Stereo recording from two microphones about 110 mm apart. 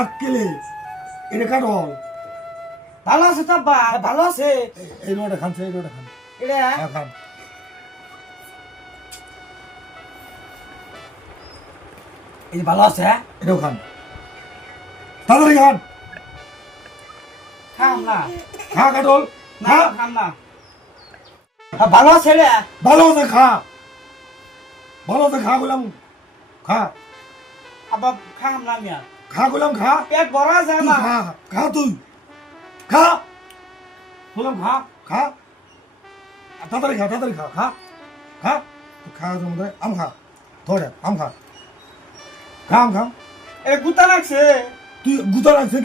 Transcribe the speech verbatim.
কেলে এটা কাটল ভালো আছে তো বা ভালো আছে এই রোডে খানছে এই রোডে খান এটা হ্যাঁ খান এই ভালো আছে এটাও খান তাড়াতাড়ি খান খাম না খা কাটল না খাম না ভালো আছে রে ভালো আছে খা ভালো আছে খা গেলাম খা আবা খাম না মিয়া খা গেলাম খা পেট ভরা যায় না খা খা তুই খা গেলাম খা খা তাড়াতাড়ি খা তাড়াতাড়ি খা খা খা খা জমদে আম খা ধরে আম খা খাম খাম এ গুতা লাগছে তুই গুতা লাগছে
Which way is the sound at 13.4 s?
Centre (ahead or behind).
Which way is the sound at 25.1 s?
Centre (ahead or behind).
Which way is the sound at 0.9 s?
Centre (ahead or behind).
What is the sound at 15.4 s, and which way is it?
Cat, 5° left (ahead or behind).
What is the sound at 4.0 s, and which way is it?
Speech, 20° left (ahead or behind).